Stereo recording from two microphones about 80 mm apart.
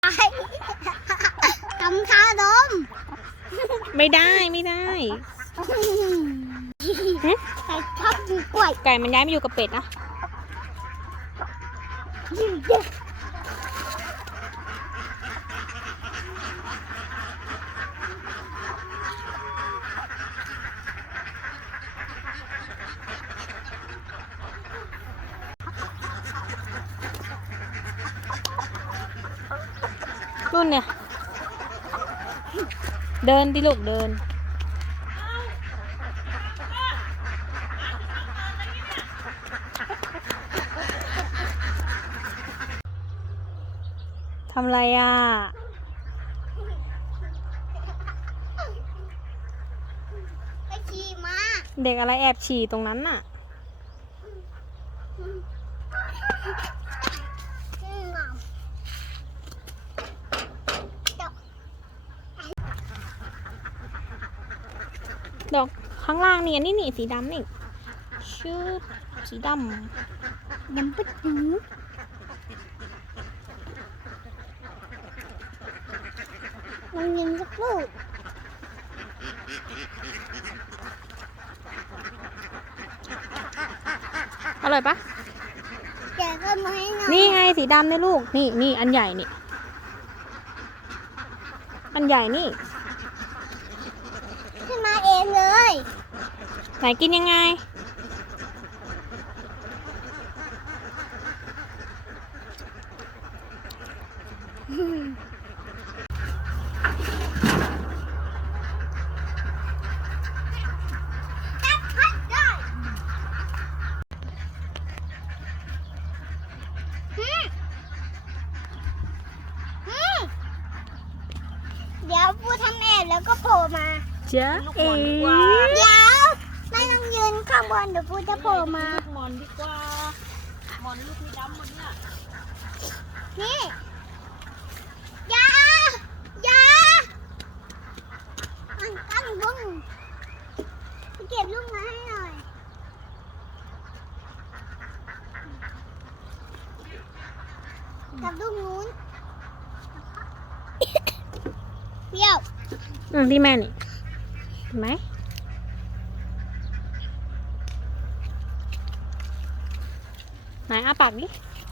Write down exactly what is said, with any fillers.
ทำคาดมไม่ได้ไม่ได้ไก่ชอบกินกล้วยไก่มันย้ายมาอยู่กับเป็ดนะนู่นเนี่ยเดินดิลูกเดินทำอะไรอ่ะไปฉี่มาเด็กอะไรแอบฉี่ตรงนั้นน่ะดอกข้างล่างนี่อันนี้นี่สีดำนี่ชื่อสีดำดำปึ๊ดหือมันยิงสักลูกอร่อยปะแกก็มาให้หน่อยนี่ไงสีดำในลูกนี่นี่อันใหญ่นี่อันใหญ่นี่ขึ้นมาเองเลยไหนกินยังไงเดี๋ยวพูดทำแอบแล้วก็โผล่มาจ้าเอ๋เดี๋ยวไม่ต้องยืนข้างบนเดี๋ยวพูดจะโผล่มาหมอนดีกว่าหมอนลูกมีดำหมดเนี่ยนี่ยายาอันตั้งบุ้งเก็บลูกมาให้หน่อยกับลูกนู้นเปรี้ยวอืมที่แม่นี่เห็นไหมไหนอ้าปากดิ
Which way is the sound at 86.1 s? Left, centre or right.
Left.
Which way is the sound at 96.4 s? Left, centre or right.
Left.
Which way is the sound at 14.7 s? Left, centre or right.
Centre.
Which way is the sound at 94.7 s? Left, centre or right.
Left.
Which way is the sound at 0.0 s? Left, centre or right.
Left.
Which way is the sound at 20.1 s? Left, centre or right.
Left.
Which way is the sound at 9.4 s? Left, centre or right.
Left.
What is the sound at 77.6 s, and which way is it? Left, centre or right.
Speech, right.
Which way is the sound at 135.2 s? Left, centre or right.
Centre.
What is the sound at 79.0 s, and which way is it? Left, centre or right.
Duck, centre.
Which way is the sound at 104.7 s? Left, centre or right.
Left.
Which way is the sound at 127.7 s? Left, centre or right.
Left.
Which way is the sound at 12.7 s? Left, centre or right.
Right.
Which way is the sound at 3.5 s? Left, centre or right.
Left.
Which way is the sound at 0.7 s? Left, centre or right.
Left.